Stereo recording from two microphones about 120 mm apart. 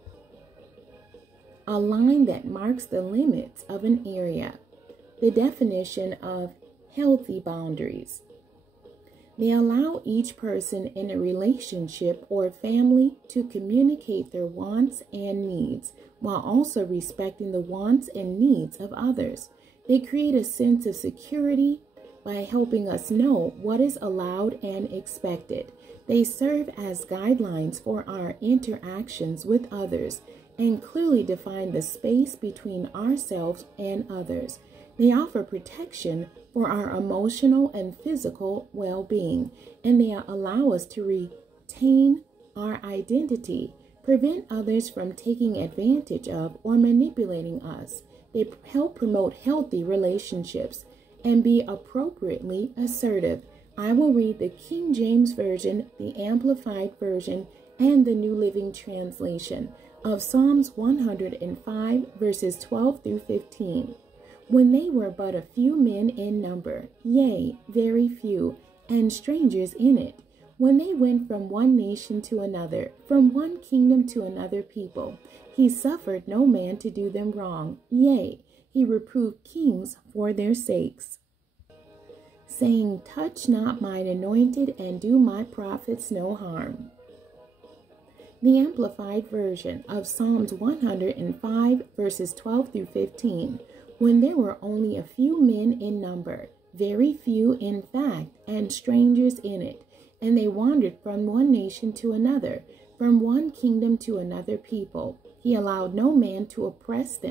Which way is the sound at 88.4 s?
25° right (ahead or behind).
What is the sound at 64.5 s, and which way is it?
Speech, 20° right (ahead or behind).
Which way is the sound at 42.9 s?
25° right (ahead or behind).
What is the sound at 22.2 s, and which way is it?
Speech, 20° right (ahead or behind).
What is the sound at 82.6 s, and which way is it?
Speech, 20° right (ahead or behind).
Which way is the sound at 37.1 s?
25° right (ahead or behind).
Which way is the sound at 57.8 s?
20° right (ahead or behind).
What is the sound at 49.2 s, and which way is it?
Speech, 20° right (ahead or behind).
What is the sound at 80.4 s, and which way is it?
Speech, 20° right (ahead or behind).